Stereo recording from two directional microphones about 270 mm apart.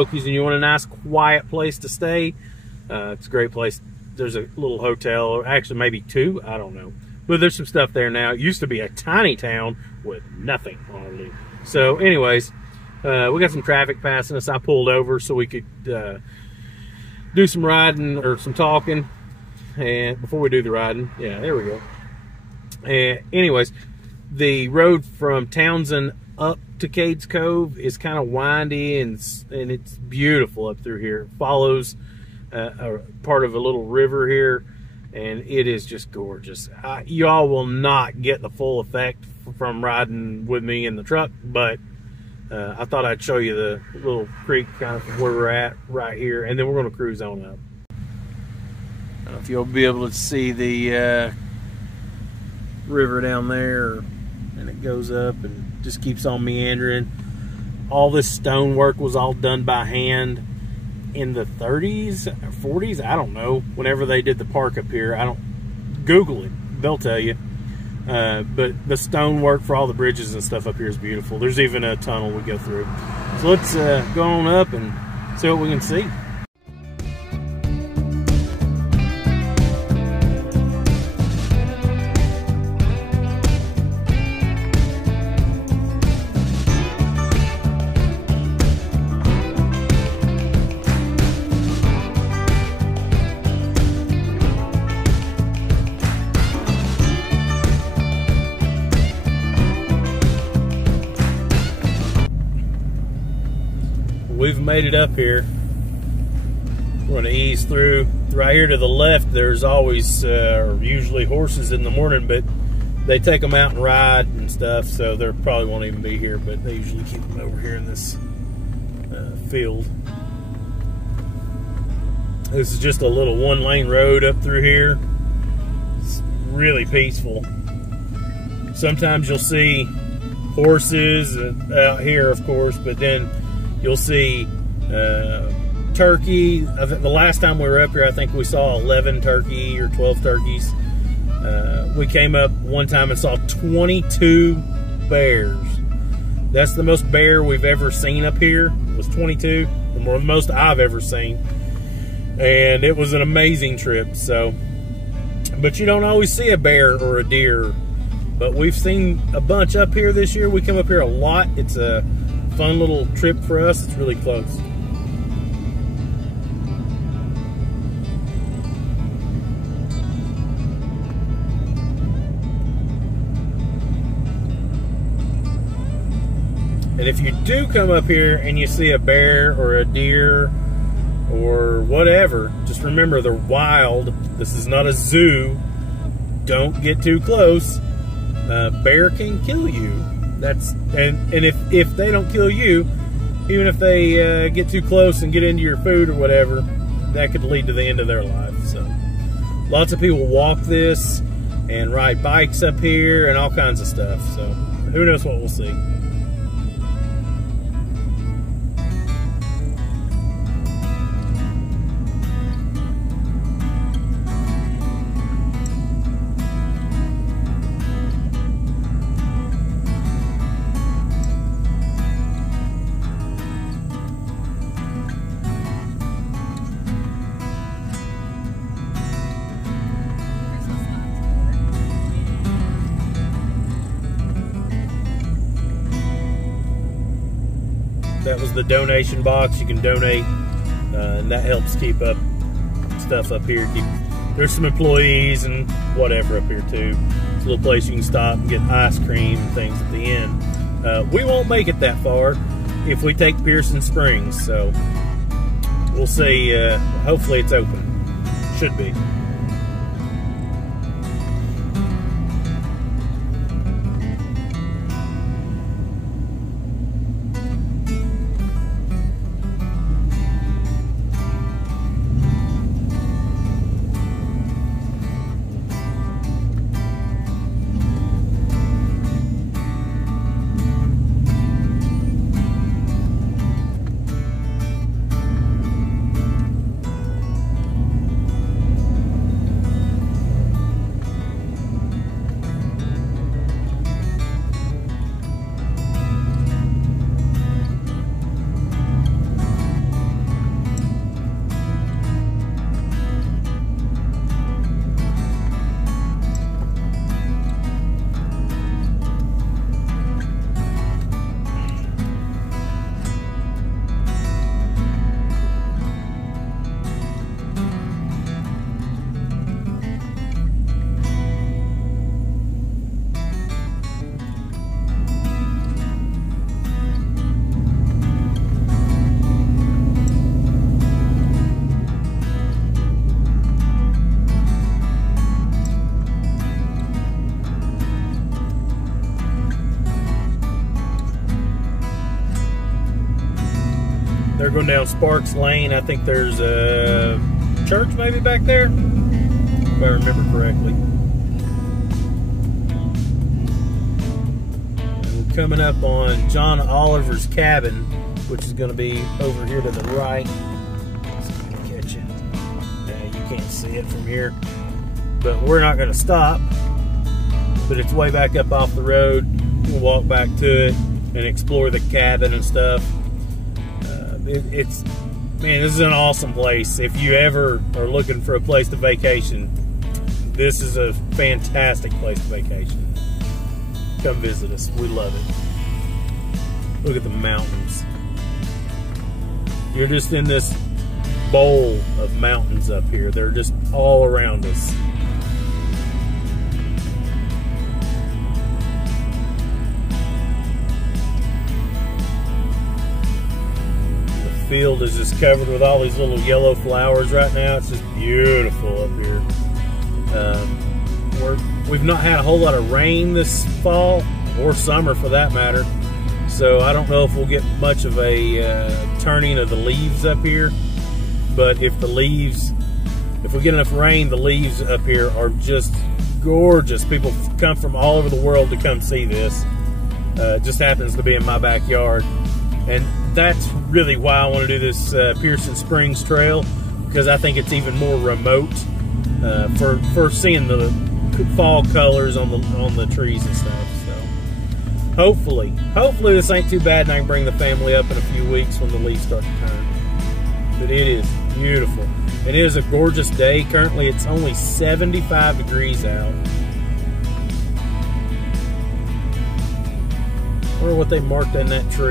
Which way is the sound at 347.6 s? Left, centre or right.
Left.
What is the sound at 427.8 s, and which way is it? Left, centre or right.
Speech, centre.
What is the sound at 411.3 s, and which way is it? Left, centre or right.
Speech, centre.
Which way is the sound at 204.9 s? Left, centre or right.
Left.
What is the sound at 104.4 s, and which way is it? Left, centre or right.
Speech, centre.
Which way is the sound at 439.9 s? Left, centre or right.
Centre.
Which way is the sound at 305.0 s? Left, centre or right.
Centre.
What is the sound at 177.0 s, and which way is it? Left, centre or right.
Speech, left.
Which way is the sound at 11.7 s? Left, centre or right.
Centre.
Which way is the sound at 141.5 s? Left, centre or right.
Left.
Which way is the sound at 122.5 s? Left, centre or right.
Left.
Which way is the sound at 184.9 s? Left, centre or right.
Left.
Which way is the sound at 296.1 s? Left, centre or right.
Centre.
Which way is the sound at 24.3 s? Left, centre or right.
Centre.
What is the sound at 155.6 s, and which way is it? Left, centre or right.
Speech, left.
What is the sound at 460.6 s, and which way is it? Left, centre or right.
Speech, centre.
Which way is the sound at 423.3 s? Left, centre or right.
Centre.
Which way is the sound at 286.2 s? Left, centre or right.
Centre.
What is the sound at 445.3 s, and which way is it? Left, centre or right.
Speech, centre.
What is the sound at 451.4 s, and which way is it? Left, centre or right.
Speech, left.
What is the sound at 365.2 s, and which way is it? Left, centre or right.
Speech, centre.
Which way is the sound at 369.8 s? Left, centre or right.
Left.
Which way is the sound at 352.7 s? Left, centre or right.
Centre.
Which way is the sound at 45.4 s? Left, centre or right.
Centre.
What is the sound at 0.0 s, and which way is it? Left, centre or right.
Speech, centre.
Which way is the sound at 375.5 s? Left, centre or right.
Centre.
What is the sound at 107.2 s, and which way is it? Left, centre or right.
Speech, centre.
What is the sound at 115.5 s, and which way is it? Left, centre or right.
Speech, centre.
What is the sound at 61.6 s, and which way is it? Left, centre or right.
Speech, centre.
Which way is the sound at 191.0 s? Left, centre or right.
Left.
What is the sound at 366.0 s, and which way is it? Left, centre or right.
Speech, centre.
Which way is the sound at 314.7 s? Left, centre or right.
Centre.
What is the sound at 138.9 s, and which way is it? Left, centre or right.
Speech, left.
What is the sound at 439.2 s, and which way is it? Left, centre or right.
Music, centre.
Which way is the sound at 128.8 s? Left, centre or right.
Left.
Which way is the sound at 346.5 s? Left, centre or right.
Left.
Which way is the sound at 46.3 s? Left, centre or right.
Centre.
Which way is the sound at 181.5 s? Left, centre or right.
Left.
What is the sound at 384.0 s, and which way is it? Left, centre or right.
Speech, centre.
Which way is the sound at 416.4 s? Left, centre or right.
Centre.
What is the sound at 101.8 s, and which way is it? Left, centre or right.
Music, centre.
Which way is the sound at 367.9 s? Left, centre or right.
Left.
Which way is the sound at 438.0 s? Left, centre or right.
Centre.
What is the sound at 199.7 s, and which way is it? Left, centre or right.
Speech, left.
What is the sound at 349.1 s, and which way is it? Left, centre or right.
Music, centre.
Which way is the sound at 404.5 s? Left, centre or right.
Left.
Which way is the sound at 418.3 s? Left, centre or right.
Left.